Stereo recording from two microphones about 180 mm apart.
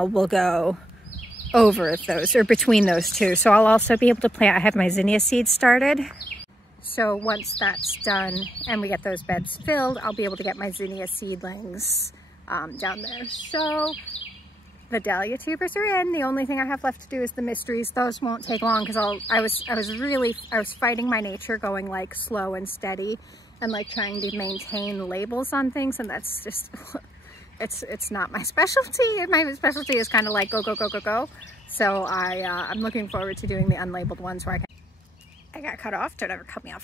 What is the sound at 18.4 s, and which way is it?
A woman's voice, 20° left (ahead or behind).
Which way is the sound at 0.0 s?
Centre (ahead or behind).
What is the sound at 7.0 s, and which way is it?
Speech, 10° left (ahead or behind).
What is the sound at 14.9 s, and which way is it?
Speech, 10° left (ahead or behind).